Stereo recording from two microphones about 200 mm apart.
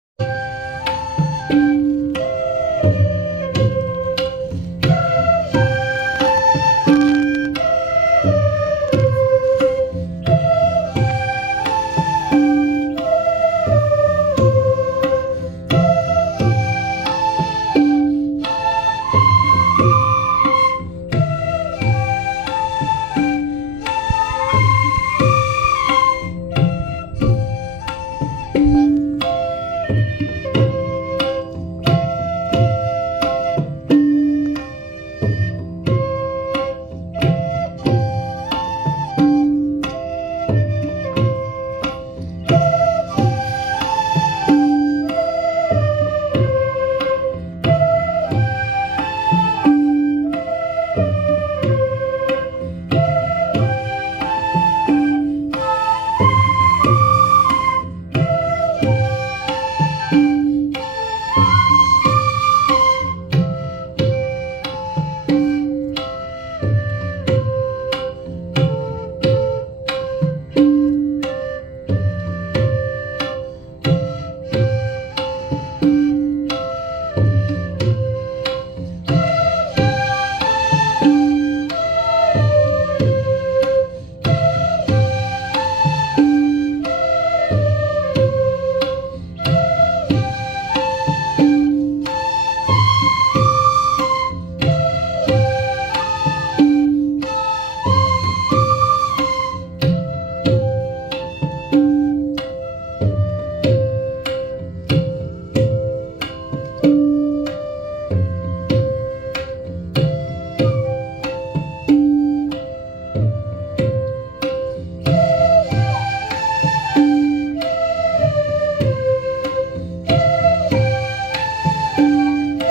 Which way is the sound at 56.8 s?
50° left (ahead or behind).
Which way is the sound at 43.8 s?
40° left (ahead or behind).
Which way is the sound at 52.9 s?
50° left (ahead or behind).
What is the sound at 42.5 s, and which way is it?
Flute, 40° left (ahead or behind).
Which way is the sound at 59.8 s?
45° left (ahead or behind).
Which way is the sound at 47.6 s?
50° left (ahead or behind).